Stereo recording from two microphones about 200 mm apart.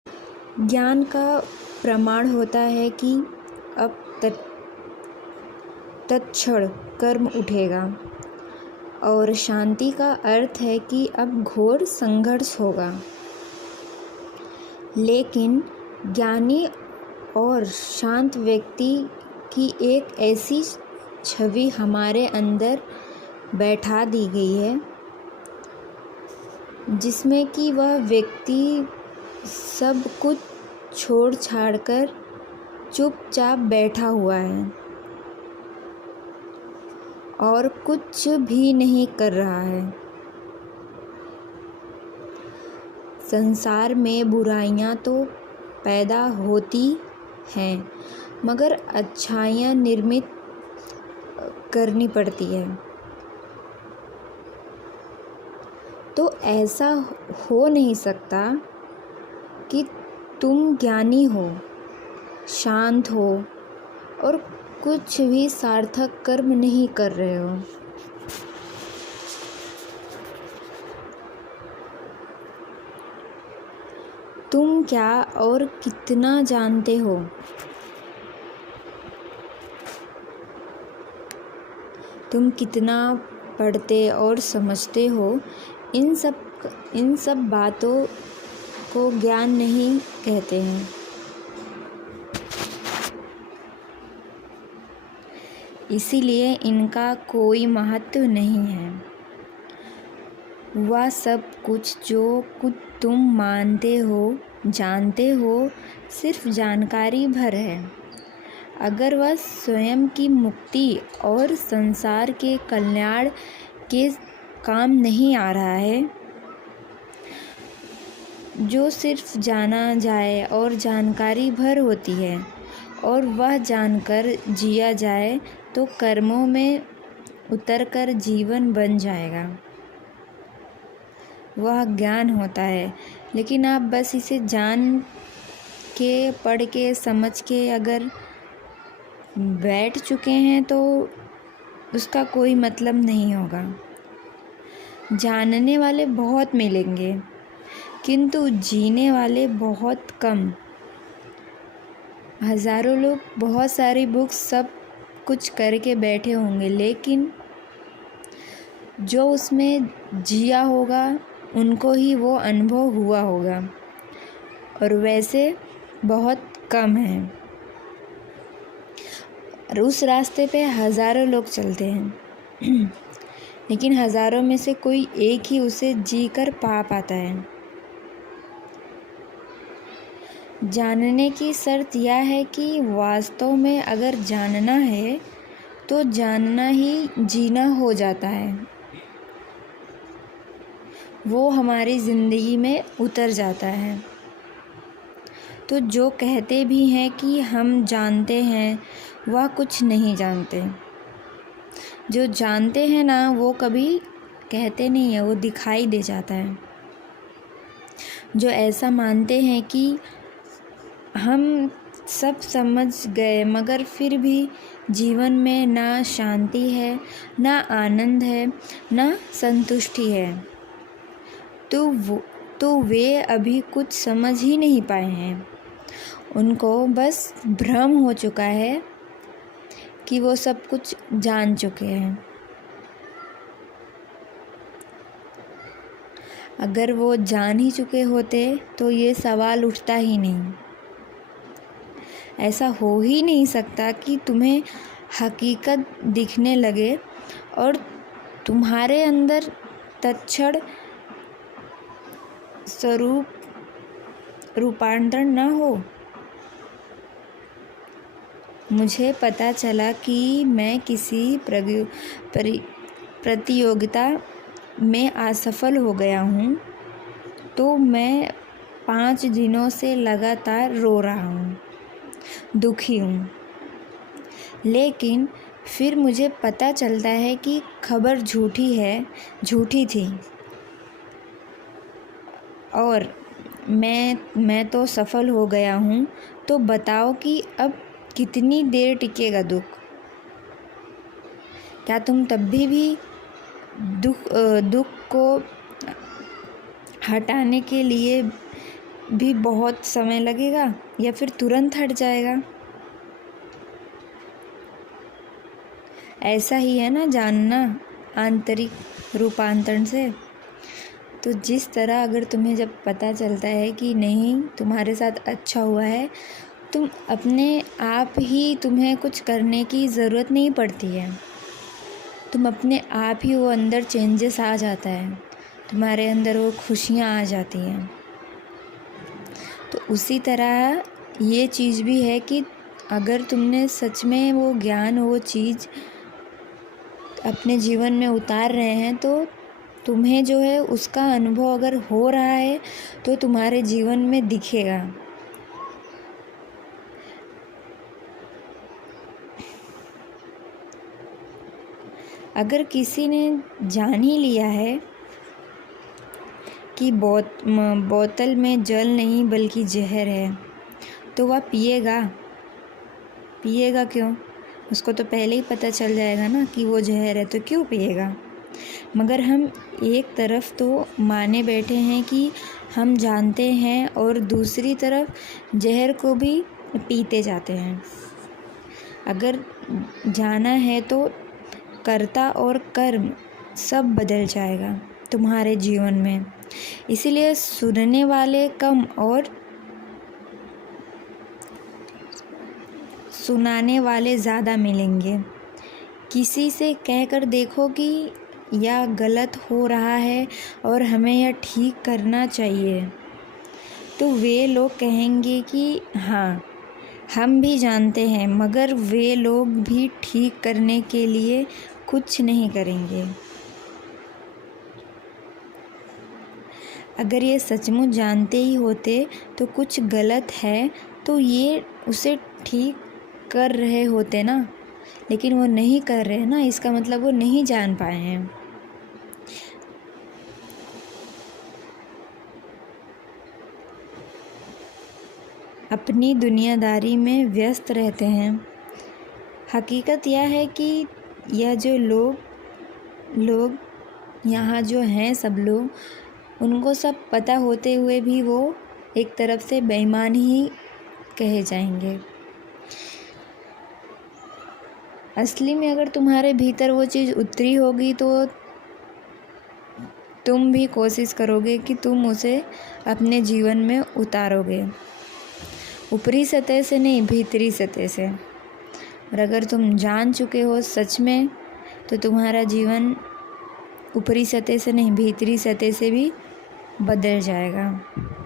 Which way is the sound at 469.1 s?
50° left (ahead or behind).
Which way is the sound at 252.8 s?
50° left (ahead or behind).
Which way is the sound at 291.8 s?
45° left (ahead or behind).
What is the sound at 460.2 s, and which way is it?
Speech, 40° left (ahead or behind).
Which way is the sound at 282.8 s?
55° left (ahead or behind).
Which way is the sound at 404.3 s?
50° left (ahead or behind).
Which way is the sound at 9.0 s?
45° left (ahead or behind).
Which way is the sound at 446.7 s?
40° left (ahead or behind).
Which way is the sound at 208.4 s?
50° left (ahead or behind).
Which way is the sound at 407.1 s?
50° left (ahead or behind).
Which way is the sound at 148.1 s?
50° left (ahead or behind).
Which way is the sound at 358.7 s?
45° left (ahead or behind).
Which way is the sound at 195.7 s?
50° left (ahead or behind).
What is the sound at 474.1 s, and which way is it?
Speech, 50° left (ahead or behind).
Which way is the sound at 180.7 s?
40° left (ahead or behind).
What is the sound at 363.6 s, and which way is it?
A woman's voice, 50° left (ahead or behind).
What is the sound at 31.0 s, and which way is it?
Speech, 45° left (ahead or behind).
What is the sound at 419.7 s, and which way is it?
A woman's voice, 50° left (ahead or behind).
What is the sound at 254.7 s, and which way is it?
Speech, 50° left (ahead or behind).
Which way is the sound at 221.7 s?
50° left (ahead or behind).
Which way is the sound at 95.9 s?
55° left (ahead or behind).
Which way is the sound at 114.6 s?
50° left (ahead or behind).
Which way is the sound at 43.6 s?
45° left (ahead or behind).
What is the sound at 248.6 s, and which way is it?
Speech, 55° left (ahead or behind).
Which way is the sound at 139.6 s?
55° left (ahead or behind).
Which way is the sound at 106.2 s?
50° left (ahead or behind).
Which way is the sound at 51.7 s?
50° left (ahead or behind).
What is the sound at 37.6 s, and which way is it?
Speech, 45° left (ahead or behind).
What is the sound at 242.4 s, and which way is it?
Speech, 45° left (ahead or behind).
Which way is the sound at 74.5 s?
45° left (ahead or behind).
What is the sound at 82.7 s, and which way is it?
Speech, 55° left (ahead or behind).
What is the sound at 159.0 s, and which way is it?
Speech, 40° left (ahead or behind).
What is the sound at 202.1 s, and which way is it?
Speech, 50° left (ahead or behind).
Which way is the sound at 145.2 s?
50° left (ahead or behind).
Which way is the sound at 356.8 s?
45° left (ahead or behind).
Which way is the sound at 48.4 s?
45° left (ahead or behind).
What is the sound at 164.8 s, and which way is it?
Speech, 50° left (ahead or behind).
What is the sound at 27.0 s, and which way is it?
Speech, 40° left (ahead or behind).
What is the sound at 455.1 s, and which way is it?
Speech, 45° left (ahead or behind).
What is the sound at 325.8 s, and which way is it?
Speech, 45° left (ahead or behind).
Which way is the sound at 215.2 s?
50° left (ahead or behind).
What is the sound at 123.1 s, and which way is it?
A woman's voice, 50° left (ahead or behind).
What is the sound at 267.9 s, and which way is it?
A woman's voice, 55° left (ahead or behind).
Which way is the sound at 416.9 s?
50° left (ahead or behind).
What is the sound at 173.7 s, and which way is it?
Speech, 35° left (ahead or behind).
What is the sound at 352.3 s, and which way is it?
Speech, 45° left (ahead or behind).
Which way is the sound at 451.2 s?
45° left (ahead or behind).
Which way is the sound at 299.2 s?
45° left (ahead or behind).